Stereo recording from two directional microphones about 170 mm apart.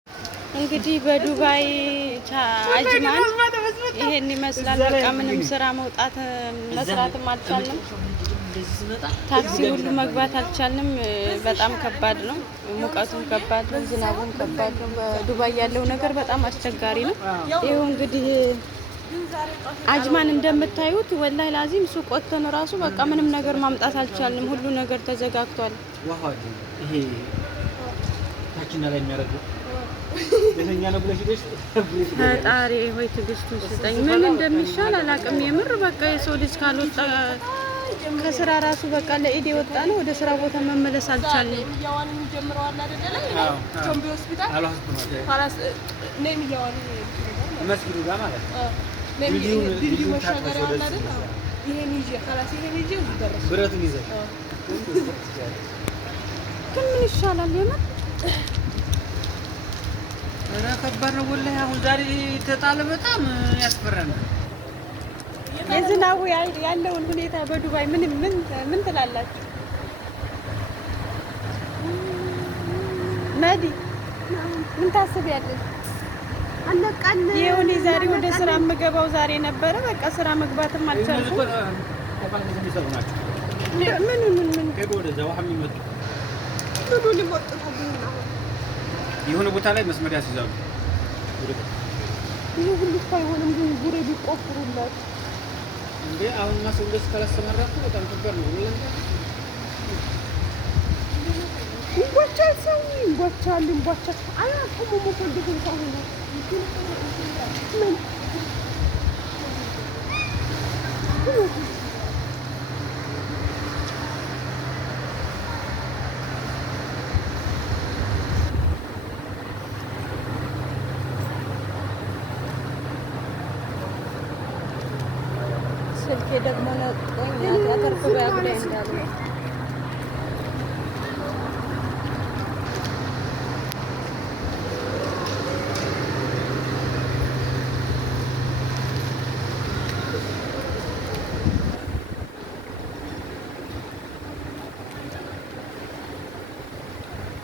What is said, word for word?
እንግዲህ በዱባይ አጅማን ይሄን ይመስላል። በቃ ምንም ስራ መውጣት መስራትም አልቻልንም። ታክሲ ሁሉ መግባት አልቻልንም። በጣም ከባድ ነው። ሙቀቱም ከባድ ነው፣ ዝናቡም ከባድ ነው። በዱባይ ያለው ነገር በጣም አስቸጋሪ ነው። ይሄው እንግዲህ አጅማን እንደምታዩት ወላሂ ላዚም ሱቅ ወጥተን ራሱ በቃ ምንም ነገር ማምጣት አልቻልንም። ሁሉ ነገር ተዘጋግቷል። ይሄ ታኪና ላይ የሚያደርገው የኛ ነው ብለሽ ደስ ፈጣሪ ሆይ ትግስቱን ስጠኝ። ምን እንደሚሻል አላቅም። የምር በቃ የሰው ልጅ ካልወጣ ከስራ ራሱ በቃ ለኢድ የወጣ ነው ወደ ስራ ቦታ መመለስ አልቻልንም። ያዋን የሚጀምረው አለ አይደለ? አዎ ጆምቢ ሆስፒታል خلاص ነኝ ያዋን መስጊዱ ጋር ማለት ነው። ነኝ ቢልዲንግ መሻገር አለ አይደል? ይሄን ይዤ خلاص ይሄን ይዤ ደረስ ብረቱን ይዘህ ምን ይሻላል የምር ኧረ ከባድ ነው ወላሂ። አሁን ዛሬ ተጣለ በጣም ያስፈራናል። የዝናቡ ያለውን ሁኔታ በዱባይ ምን ምን ምን ትላላችሁ? መዲ ምን ታስቢያለሽ? አለቃለ የሆነ ዛሬ ወደ ስራ የምገባው ዛሬ ነበረ። በቃ ስራ መግባትም አልቻልኩም። ምን ምን ምን ከጎደ ዘዋህ የሚመጡ ሁሉ ሊሞት ታዲና የሆነ ቦታ ላይ መስመር ያስይዛሉ። ይሄ ሁሉ ሳይሆንም ግን ጉሬ ቢቆፍሩላት እንዴ አሁን ማሰው እንደስ ካላሰማራኩ በጣም ከባድ ነው። እንጓቻል ሰው እንጓቻል እንጓቻል አላ ቆሞ ሞቶ እንደዚህ ሰው ነው ምን ስልኬ ደግሞ ነው ቆኛ ያተርኩ ባያጉዳ እንዳለ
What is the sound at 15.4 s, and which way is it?
A woman's voice, 20° left (ahead or behind).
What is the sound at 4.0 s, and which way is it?
A woman's voice, 20° left (ahead or behind).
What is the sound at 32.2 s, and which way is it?
Speech, 20° left (ahead or behind).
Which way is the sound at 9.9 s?
20° left (ahead or behind).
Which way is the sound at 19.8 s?
20° left (ahead or behind).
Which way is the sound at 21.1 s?
20° left (ahead or behind).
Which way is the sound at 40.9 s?
35° left (ahead or behind).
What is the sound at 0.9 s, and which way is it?
A woman's voice, 20° left (ahead or behind).